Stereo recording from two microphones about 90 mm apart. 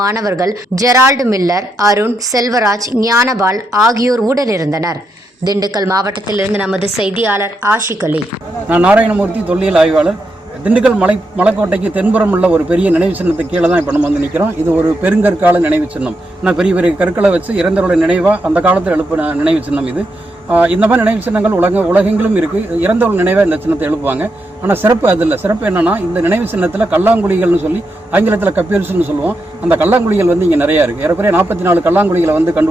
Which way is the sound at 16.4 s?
10° right (ahead or behind).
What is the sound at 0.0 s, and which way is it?
A woman's voice, 40° right (ahead or behind).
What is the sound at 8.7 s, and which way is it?
A man's voice, 15° right (ahead or behind).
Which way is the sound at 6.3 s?
20° right (ahead or behind).